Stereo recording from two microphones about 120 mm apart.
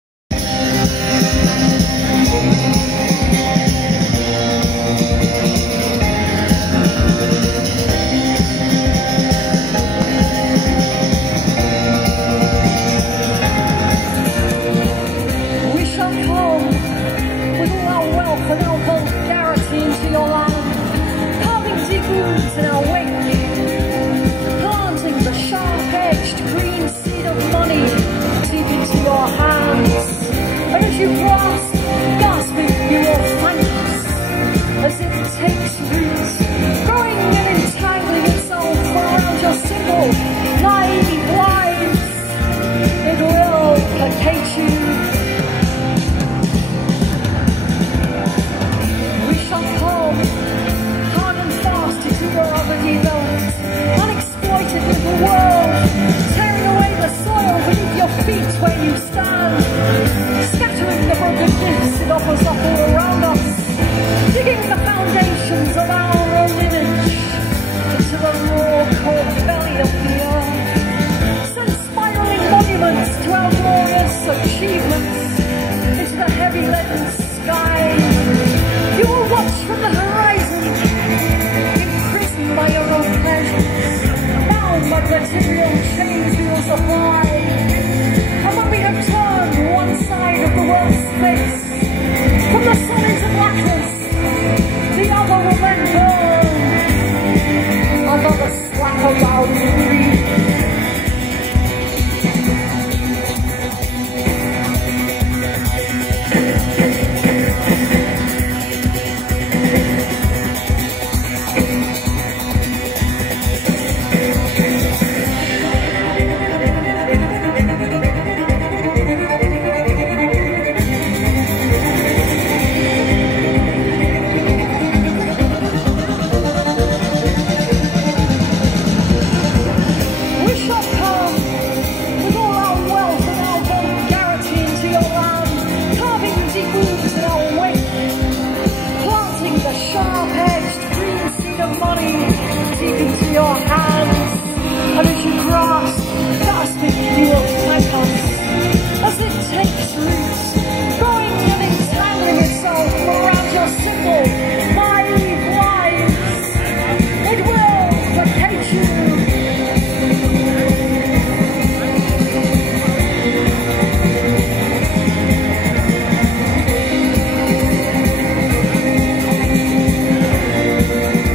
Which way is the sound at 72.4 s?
60° right (ahead or behind).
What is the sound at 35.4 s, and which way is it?
Music, 65° right (ahead or behind).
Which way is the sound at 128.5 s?
65° right (ahead or behind).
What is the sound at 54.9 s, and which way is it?
Music, 65° right (ahead or behind).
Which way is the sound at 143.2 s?
15° right (ahead or behind).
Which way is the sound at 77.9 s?
65° right (ahead or behind).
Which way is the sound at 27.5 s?
60° right (ahead or behind).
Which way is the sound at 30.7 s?
60° right (ahead or behind).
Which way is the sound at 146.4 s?
65° right (ahead or behind).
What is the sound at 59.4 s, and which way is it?
Music, 55° right (ahead or behind).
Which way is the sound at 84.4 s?
60° right (ahead or behind).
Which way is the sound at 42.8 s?
60° right (ahead or behind).